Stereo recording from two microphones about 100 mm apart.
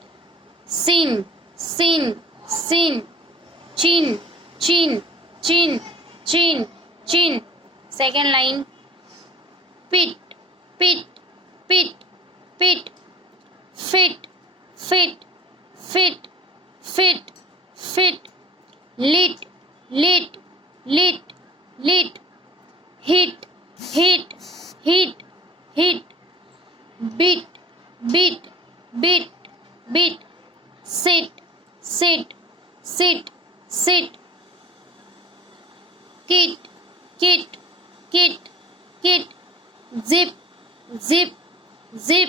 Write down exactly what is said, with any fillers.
scene scene scene চিন চিন চিন চিন চিন second line pit pit pit pit fit fit fit fit fit lit lit lit lit hit hit hit hit beat beat beat beat sit sit sit sit kit kit kit kit zip zip zip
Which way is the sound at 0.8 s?
55° right (ahead or behind).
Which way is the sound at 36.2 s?
55° right (ahead or behind).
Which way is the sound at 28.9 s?
55° right (ahead or behind).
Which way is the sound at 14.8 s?
55° right (ahead or behind).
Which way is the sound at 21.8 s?
55° right (ahead or behind).